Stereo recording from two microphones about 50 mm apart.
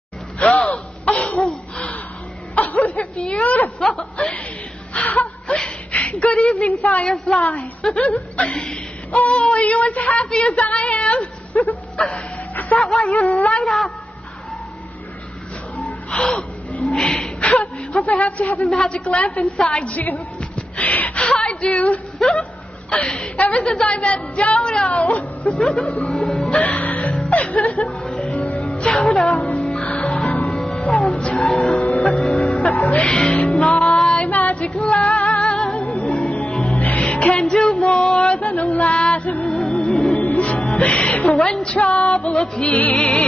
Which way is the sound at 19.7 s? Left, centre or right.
Left.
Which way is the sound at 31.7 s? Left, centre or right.
Left.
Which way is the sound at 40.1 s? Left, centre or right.
Left.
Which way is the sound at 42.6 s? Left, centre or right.
Left.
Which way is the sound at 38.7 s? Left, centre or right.
Left.